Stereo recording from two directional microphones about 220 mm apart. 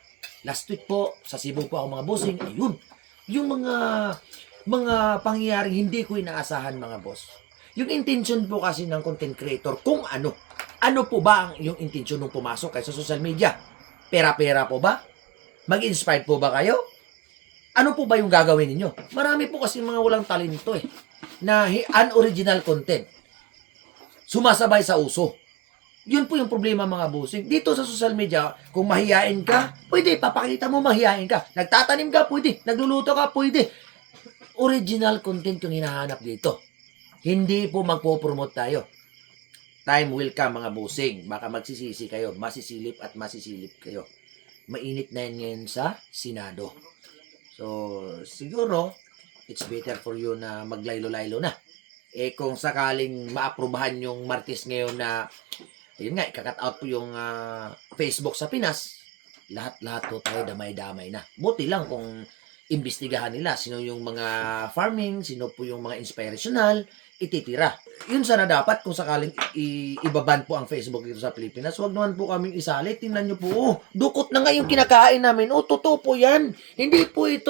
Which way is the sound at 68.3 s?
10° left (ahead or behind).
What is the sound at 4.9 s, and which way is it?
Speech, 15° left (ahead or behind).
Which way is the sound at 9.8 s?
15° left (ahead or behind).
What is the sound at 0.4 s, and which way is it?
Speech, 15° left (ahead or behind).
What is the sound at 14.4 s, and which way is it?
Speech, 15° left (ahead or behind).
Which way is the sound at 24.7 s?
10° left (ahead or behind).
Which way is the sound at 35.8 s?
15° left (ahead or behind).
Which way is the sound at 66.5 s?
15° left (ahead or behind).